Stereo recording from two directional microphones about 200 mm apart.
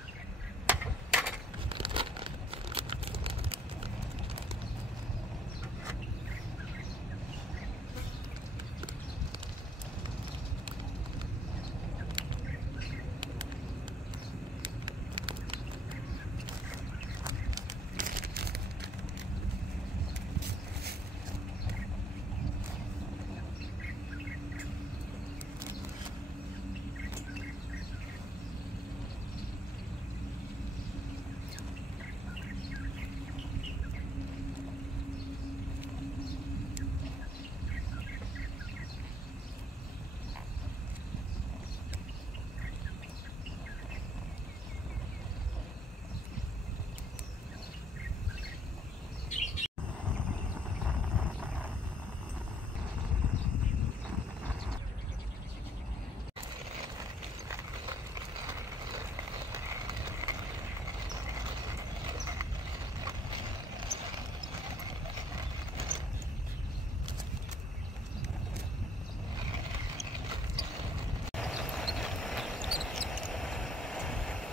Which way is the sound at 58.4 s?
15° right (ahead or behind).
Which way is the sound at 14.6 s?
25° right (ahead or behind).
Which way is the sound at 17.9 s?
45° right (ahead or behind).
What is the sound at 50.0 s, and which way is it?
Horse, 5° left (ahead or behind).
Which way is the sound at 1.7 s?
25° right (ahead or behind).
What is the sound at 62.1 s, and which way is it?
Horse, 15° right (ahead or behind).